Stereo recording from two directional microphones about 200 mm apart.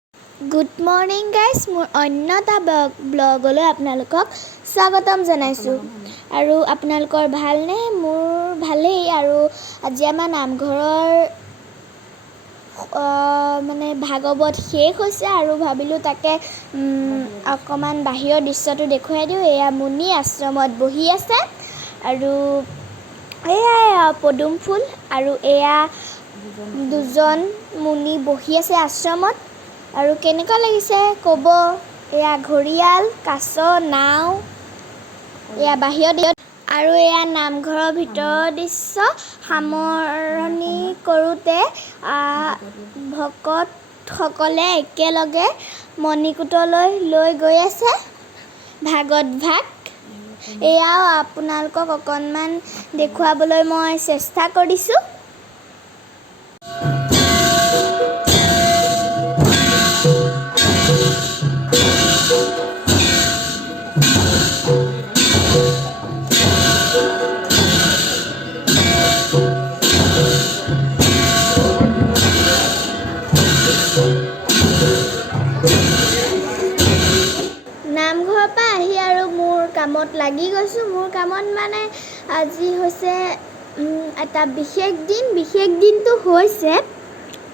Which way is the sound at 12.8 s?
15° right (ahead or behind).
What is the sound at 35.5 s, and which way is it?
Child singing, 20° right (ahead or behind).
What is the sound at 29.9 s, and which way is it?
Child singing, 10° right (ahead or behind).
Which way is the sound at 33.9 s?
25° right (ahead or behind).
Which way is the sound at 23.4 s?
10° right (ahead or behind).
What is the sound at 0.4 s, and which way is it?
A child's voice, 40° right (ahead or behind).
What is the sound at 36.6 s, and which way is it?
A child's voice, 45° right (ahead or behind).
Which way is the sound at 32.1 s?
15° right (ahead or behind).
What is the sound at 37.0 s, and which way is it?
Child singing, 25° right (ahead or behind).